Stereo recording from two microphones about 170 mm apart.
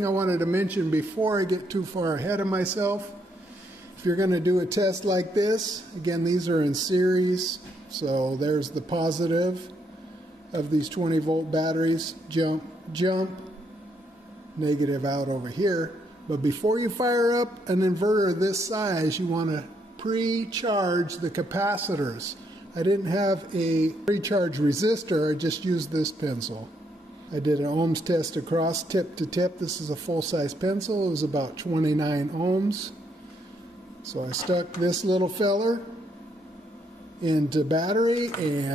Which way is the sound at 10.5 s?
35° right (ahead or behind).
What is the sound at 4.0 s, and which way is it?
Speech, 20° right (ahead or behind).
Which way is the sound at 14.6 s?
25° right (ahead or behind).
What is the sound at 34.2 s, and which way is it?
A man's voice, 25° right (ahead or behind).